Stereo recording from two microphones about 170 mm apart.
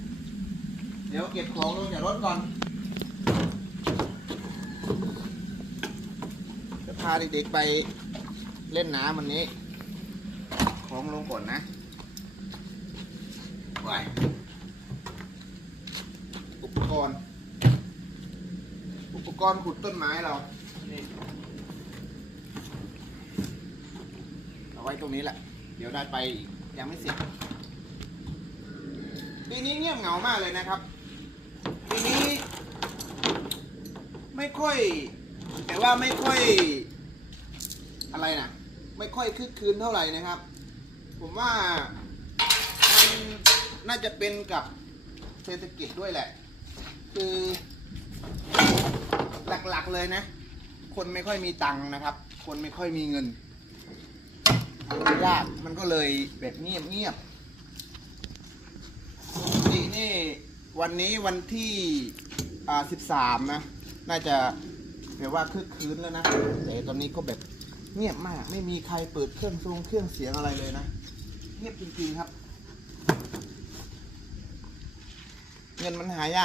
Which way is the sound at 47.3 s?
15° right (ahead or behind).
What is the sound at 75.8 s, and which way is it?
Speech, centre (ahead or behind).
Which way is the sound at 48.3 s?
5° right (ahead or behind).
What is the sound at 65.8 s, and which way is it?
Speech, 25° right (ahead or behind).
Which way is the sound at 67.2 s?
15° right (ahead or behind).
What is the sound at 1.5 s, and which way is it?
Speech, 5° left (ahead or behind).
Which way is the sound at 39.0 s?
25° right (ahead or behind).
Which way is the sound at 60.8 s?
10° right (ahead or behind).